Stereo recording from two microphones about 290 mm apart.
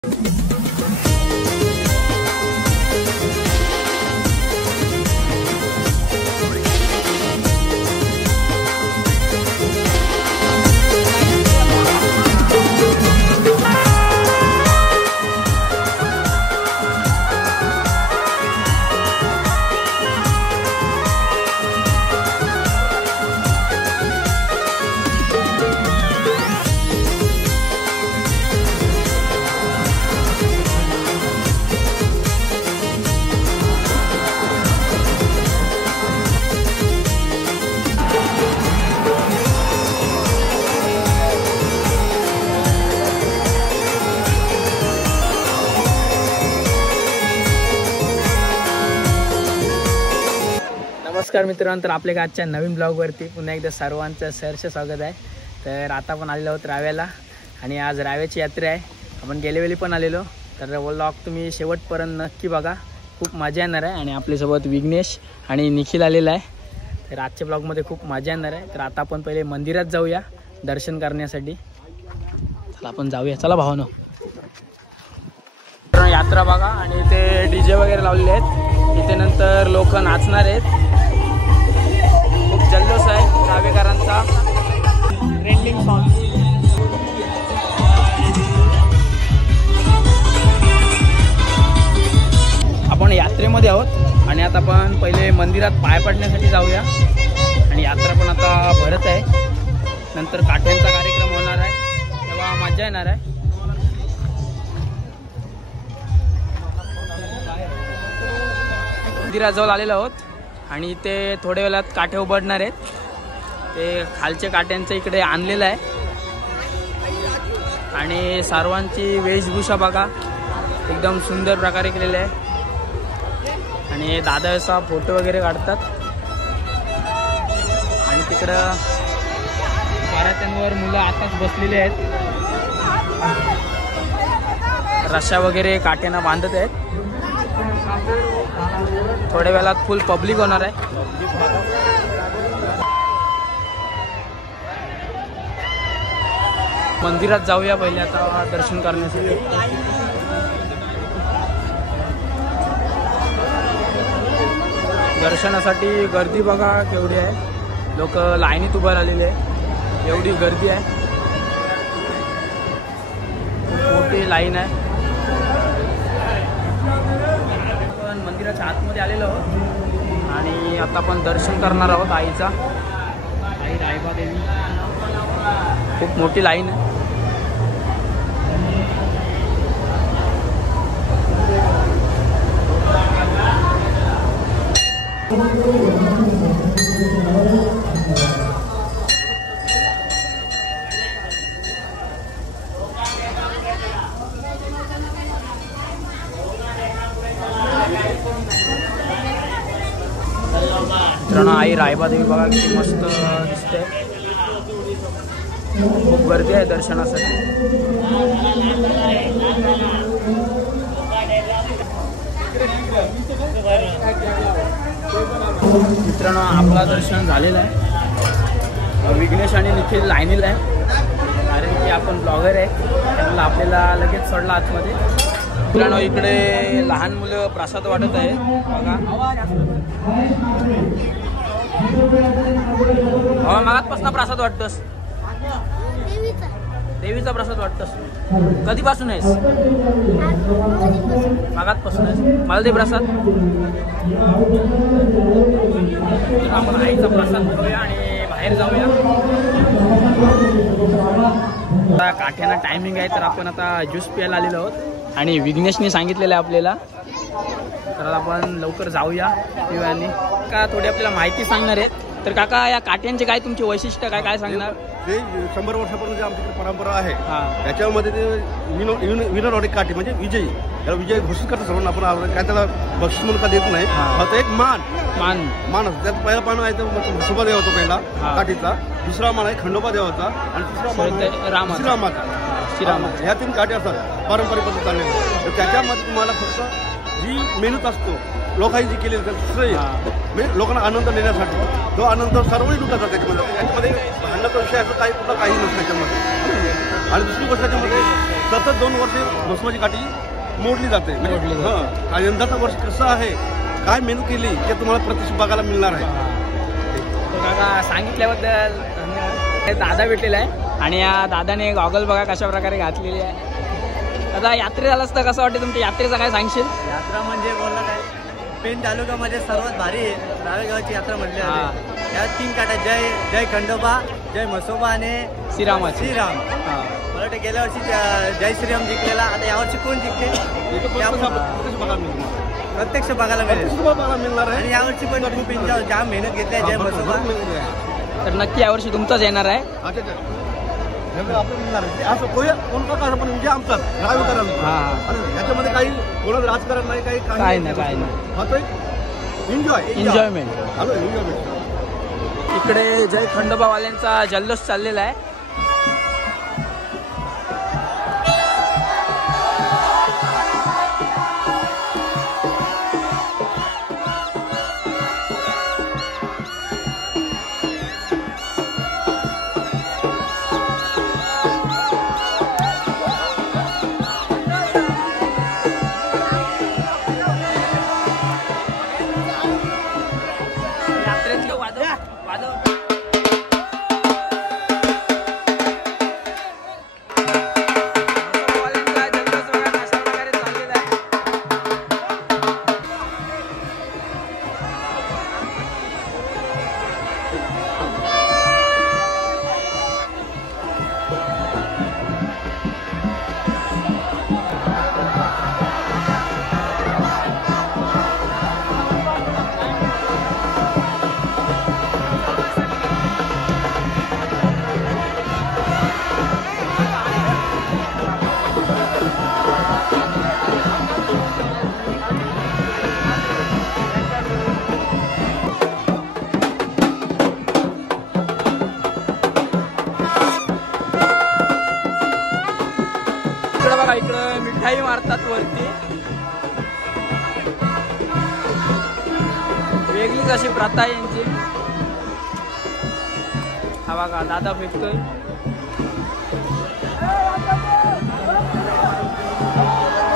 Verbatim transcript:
नमस्कार मित्रांनो, तर आपल्या आजच्या नवीन ब्लॉगवरती पुन्हा एकदा सर्वांचं सहर्ष स्वागत आहे। तर आता आपण आलेलो आहोत राव्याला आणि आज राव्याची यात्रा आहे। आपण गेल्या वेळी पण आलेलो, तर व्लॉग तुम्ही शेवटपर्यंत नक्की बघा, खूप मजा येणार आहे। आणि आपल्यासोबत विघ्नेश आणि निखिल आलेला आहे, तर आजच्या ब्लॉगमध्ये खूप मजा येणार आहे। तर आता आपण पहिले मंदिरात जाऊया दर्शन करण्यासाठी, चला आपण जाऊया, चला भावानो। यात्रा बघा आणि ते डीजे वगैरे लावलेले आहेत, इथे नंतर लोक नाचणार आहेत, खूप जल्लोष आहे रावेकरांचा। ट्रेंडिंग सॉन्ग आपण यात्रेमध्ये आहोत आणि आता आपण पहिले मंदिरात पाय पडण्यासाठी जाऊया। आणि यात्रा पण आता भरत आहे, नंतर काठ्यांचा कार्यक्रम होणार आहे, तेव्हा मजा येणार आहे। मंदिराजवळ आलेलो आहोत आणि ते थोड्या वेळात काठे उघडणार आहेत, ते खालच्या काठ्यांचं इकडे आणलेलं आहे। आणि सर्वांची वेशभूषा बघा, एकदम सुंदर प्रकारे केलेली आहे। आणि दादा असा फोटो वगैरे काढतात आणि तिकडं पायऱ्यांवर मुलं आताच बसलेले आहेत, रश्या वगैरे काठ्यांना बांधत आहेत। थोड्या वेळात फुल पब्लिक होणार आहे। मंदिरात जाऊया पहिले आता दर्शन करण्यासाठी। दर्शनासाठी गर्दी बघा केवढी आहे, लोक लाईनीत उभं राहिलेले आहे, एवढी गर्दी आहे, मोठी लाईन आहे। मंदिराच्या आतमध्ये आलेलो आहोत आणि आता आपण दर्शन करणार आहोत आईचा, आई रायबा देवी, खूप मोठी लाईन आहे। मित्रांनो, आई रायबा देवी बघा किती मस्त दिसते, खूप गर्दी आहे दर्शनासाठी। मित्रांनो, आपला दर्शन झालेलं आहे, विघ्नेश आणि निखिल लाईनीला आहे, कारण की आपण ब्लॉगर आहे, त्यामुळे आपल्याला लगेच सोडला आतमध्ये। मित्रांनो, इकडे लहान मुलं प्रसाद वाटत आहेत बघा, मागातपासून प्रसाद वाटतोस। देवीचा प्रसाद वाटतस. कधीपासून आहेस? मागातपासून आहेस. मला दे प्रसाद. आपण आईचा प्रसाद घेऊया आणि बाहेर जाऊया. आता काठ्याना टायमिंग आहे तर आपण आता ज्यूस प्यायला आलेलो आहोत आणि विघ्नेशने सांगितलेलं आहे आपल्याला, तर आपण लवकर जाऊया पिऊया. आणि का थोडी आपल्याला माहिती सांगणार आहे. तर काका या काठ्यांचे काय तुमचे वैशिष्ट्य काय काय सांगणार? ते शंभर वर्षापासून जे आमच्याकडे परंपरा आहे त्याच्यामध्ये ते विनो विनर ऑडिक काठी म्हणजे विजयी, त्याला विजय घोषित करतो सर्वांना. आपण काय त्याला बक्षीस म्हणून का देत नाही, फक्त एक मान मान मान असतो. त्यात पहिला मान आहे तो म्हसोबा देव होतो पहिला काठीचा, दुसरा मान आहे खंडोबा देवाचा आणि तिसरा मान राम श्रीरामाचा. श्रीरामाचा ह्या तीन काठी असतात पारंपरिक पद्धत चाललेल्या. तर त्याच्यामध्ये तुम्हाला फक्त जी मेहनत असतो लोकांनी जी केलेली म्हणजे लोकांना आनंद देण्यासाठी, तो आनंद सर्वही लुटायचा त्याच्यामध्ये. त्याच्यामध्ये भांडणाचा विषय असं काही कुठला काही नसतं त्याच्यामध्ये. आणि दुसरी गोष्ट त्याच्यामध्ये सतत दोन वर्षे भस्माची काठी मोडली जाते. मोडली हां आणि यंदाचं वर्ष कसं आहे, काय मेहनत केली ते तुम्हाला प्रतिष्ठा बघायला मिळणार आहे. काका सांगितल्याबद्दल धन्यवाद. दादा भेटलेला आहे आणि या दादाने गॉगल बघा कशा प्रकारे घातलेली आहे. आता यात्रे झालं असतं कसं वाटतं तुमच्या यात्रेचा काय सांगशील? यात्रा म्हणजे बोलला काय पेन तालुक्यामध्ये सर्वात भारी आहे रावेगावची यात्रा म्हणली आहे. या तीन काठ्या जय जय खंडोबा, जय म्हसोबा आणि श्रीराम श्रीराम मला वाटतं गेल्या वर्षी जय श्रीराम जिंकलेला. आता यावर्षी कोण जिंकते प्रत्यक्ष बघायला मिळेल. आणि यावर्षी पण खूप इंजा जाम मेहनत घेतली आहे जय म्हसोबा. तर नक्की यावर्षी तुमचाच येणार आहे. असं कोणता कारण पण म्हणजे आमचाच रावेकरांचा. आणि याच्यामध्ये काही कोणाचं राजकारण नाही, काही काही नाही, काही नाही, फक्त एन्जॉय एन्जॉयमेंट एन्जॉयमेंट. इकडे जय खंडोबावाल्यांचा जल्लोष चाललेला आहे. इकडं मिठाई मारतात वरती. वेगळीच अशी प्रथा आहे यांची. हा बघा दादा फेकतोय.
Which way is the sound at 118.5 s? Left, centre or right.
Centre.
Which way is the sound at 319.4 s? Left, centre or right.
Centre.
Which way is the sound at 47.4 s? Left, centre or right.
Centre.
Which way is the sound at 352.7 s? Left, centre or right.
Centre.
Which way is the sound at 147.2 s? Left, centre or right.
Centre.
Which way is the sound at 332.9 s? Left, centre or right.
Centre.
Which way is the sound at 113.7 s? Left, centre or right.
Centre.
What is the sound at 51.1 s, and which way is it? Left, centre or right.
Speech, centre.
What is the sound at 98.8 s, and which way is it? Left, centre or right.
Speech, centre.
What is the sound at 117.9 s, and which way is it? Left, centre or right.
Speech, centre.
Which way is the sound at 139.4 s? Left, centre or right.
Centre.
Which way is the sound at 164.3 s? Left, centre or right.
Centre.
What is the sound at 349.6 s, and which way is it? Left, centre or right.
Speech, centre.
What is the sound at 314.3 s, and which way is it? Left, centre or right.
Speech, centre.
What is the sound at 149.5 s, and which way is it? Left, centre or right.
Speech, right.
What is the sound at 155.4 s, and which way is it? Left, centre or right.
Speech, centre.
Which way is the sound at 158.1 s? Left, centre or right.
Centre.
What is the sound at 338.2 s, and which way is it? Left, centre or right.
Speech, centre.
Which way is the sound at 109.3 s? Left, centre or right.
Centre.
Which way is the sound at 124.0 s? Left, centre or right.
Centre.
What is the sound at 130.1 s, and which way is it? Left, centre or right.
Speech, centre.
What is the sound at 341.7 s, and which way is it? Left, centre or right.
Speech, centre.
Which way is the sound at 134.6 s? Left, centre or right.
Centre.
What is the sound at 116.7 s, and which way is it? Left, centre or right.
Music, right.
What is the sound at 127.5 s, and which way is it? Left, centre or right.
Music, right.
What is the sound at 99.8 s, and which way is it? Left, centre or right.
Music, centre.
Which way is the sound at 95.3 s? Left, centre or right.
Centre.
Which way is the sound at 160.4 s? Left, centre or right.
Centre.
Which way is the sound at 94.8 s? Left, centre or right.
Centre.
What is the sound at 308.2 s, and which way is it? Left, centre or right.
Speech, centre.